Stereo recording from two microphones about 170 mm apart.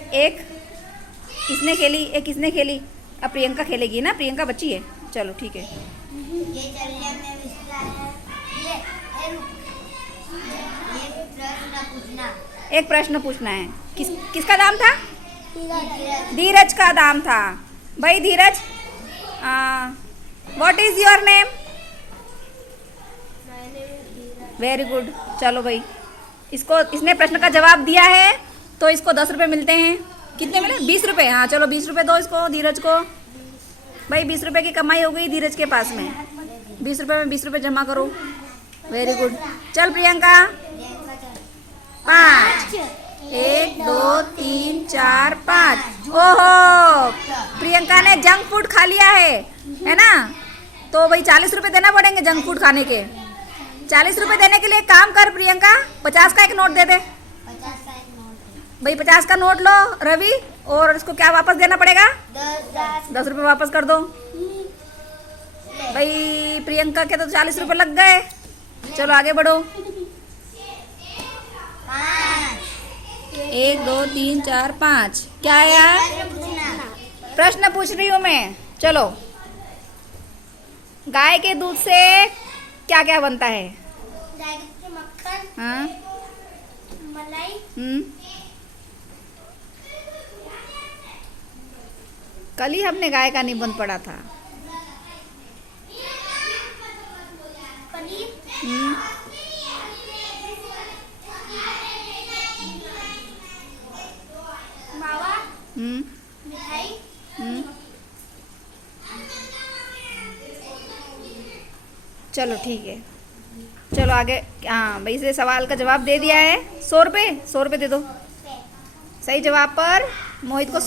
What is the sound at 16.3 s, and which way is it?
A woman's voice, 10° right (ahead or behind).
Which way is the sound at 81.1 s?
5° right (ahead or behind).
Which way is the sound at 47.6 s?
15° right (ahead or behind).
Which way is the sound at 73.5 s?
30° right (ahead or behind).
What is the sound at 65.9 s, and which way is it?
A woman's voice, 15° right (ahead or behind).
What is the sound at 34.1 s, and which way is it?
A woman's voice, 15° right (ahead or behind).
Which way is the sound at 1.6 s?
5° right (ahead or behind).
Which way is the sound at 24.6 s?
10° right (ahead or behind).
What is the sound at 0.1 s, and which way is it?
A woman's voice, 5° right (ahead or behind).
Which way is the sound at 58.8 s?
20° right (ahead or behind).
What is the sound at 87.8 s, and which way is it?
A woman's voice, 15° right (ahead or behind).